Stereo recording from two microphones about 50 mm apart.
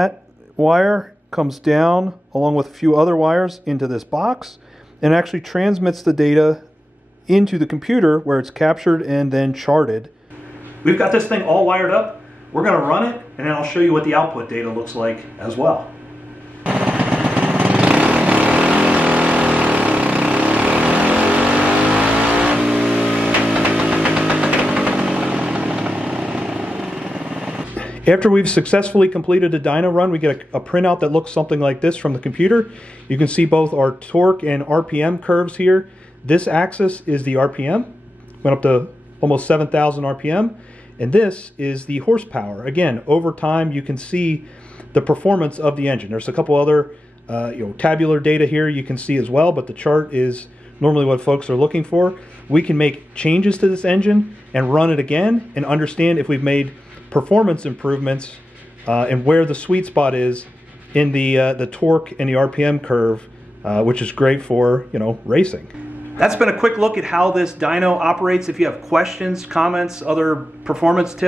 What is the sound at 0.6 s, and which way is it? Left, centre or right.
Speech, centre.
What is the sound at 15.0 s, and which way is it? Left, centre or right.
Speech, centre.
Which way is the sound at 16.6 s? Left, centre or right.
Right.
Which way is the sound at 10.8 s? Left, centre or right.
Centre.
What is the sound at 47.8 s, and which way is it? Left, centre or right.
Speech, left.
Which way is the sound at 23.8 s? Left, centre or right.
Right.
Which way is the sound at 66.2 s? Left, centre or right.
Centre.